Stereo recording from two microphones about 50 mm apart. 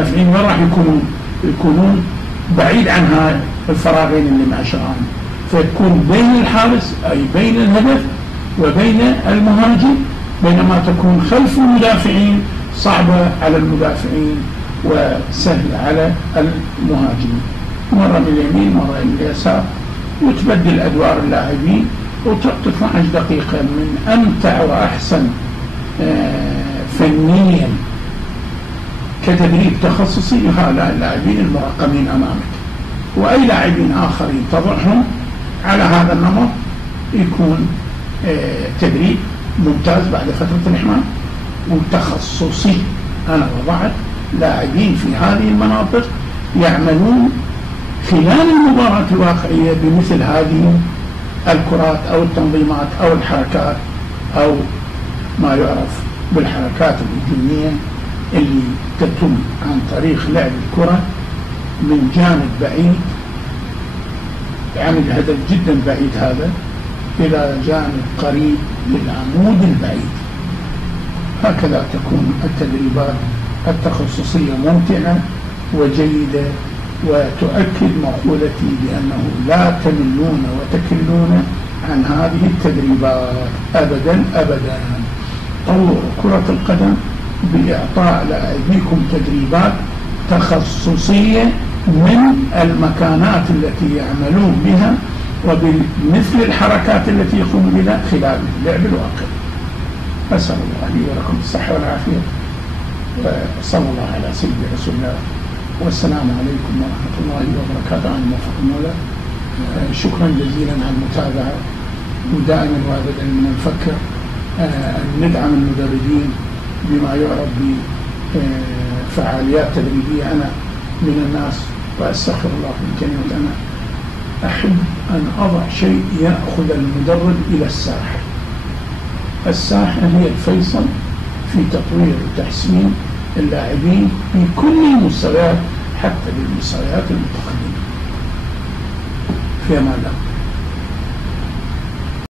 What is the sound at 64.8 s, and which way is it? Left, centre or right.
A man's voice, centre.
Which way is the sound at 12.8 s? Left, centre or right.
Centre.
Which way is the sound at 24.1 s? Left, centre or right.
Centre.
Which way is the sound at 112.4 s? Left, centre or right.
Centre.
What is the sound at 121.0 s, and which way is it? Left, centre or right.
Speech, centre.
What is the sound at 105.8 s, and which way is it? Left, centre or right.
Speech, centre.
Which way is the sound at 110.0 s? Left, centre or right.
Centre.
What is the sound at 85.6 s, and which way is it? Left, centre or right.
A man's voice, centre.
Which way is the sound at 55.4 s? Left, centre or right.
Centre.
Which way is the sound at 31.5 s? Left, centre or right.
Centre.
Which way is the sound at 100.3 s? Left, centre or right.
Centre.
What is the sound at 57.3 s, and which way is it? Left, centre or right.
Speech, left.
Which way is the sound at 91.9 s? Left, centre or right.
Centre.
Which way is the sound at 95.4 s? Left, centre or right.
Centre.